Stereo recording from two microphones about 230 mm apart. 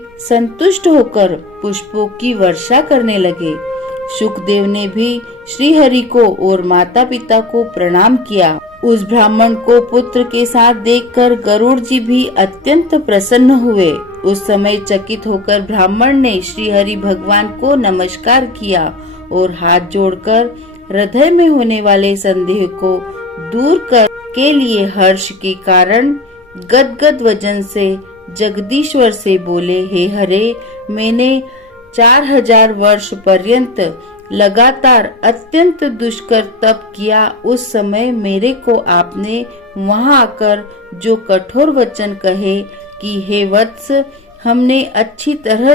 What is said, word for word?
संतुष्ट होकर पुष्पों की वर्षा करने लगे। शुकदेव ने भी श्री हरि को और माता पिता को प्रणाम किया। उस ब्राह्मण को पुत्र के साथ देखकर गरुड़ जी भी अत्यंत प्रसन्न हुए। उस समय चकित होकर ब्राह्मण ने श्री हरि भगवान को नमस्कार किया और हाथ जोड़कर हृदय में होने वाले संदेह को दूर कर के लिए हर्ष के कारण गदगद वजन से जगदीश्वर से बोले, हे हरे, मैंने चार हजार वर्ष पर्यंत लगातार अत्यंत दुष्कर तप किया। उस समय मेरे को आपने वहां आकर जो कठोर वचन कहे कि हे वत्स, हमने अच्छी तरह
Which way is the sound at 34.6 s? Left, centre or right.
Right.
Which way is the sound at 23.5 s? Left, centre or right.
Right.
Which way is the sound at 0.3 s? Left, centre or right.
Right.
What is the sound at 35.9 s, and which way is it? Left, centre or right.
A woman's voice, right.